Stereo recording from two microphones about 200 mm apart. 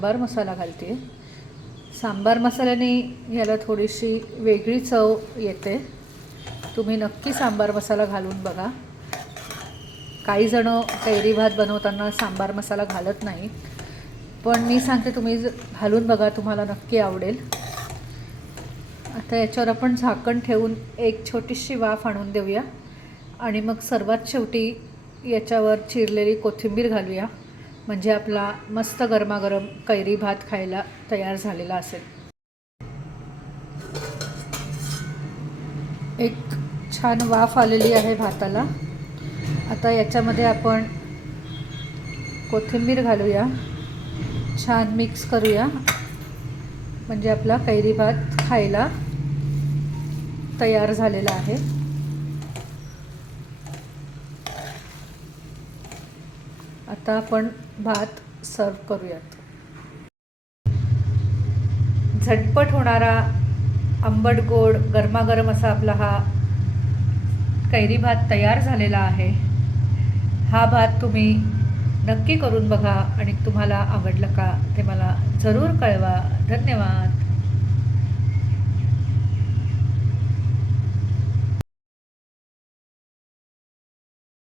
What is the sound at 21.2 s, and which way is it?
A woman's voice, 15° right (ahead or behind).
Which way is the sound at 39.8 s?
15° right (ahead or behind).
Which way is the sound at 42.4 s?
10° right (ahead or behind).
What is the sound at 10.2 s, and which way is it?
A woman's voice, 10° right (ahead or behind).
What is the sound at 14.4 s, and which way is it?
A woman's voice, 5° right (ahead or behind).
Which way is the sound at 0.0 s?
10° right (ahead or behind).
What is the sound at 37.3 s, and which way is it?
Speech, 20° right (ahead or behind).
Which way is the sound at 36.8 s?
15° right (ahead or behind).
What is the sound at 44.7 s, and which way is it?
A woman's voice, 20° right (ahead or behind).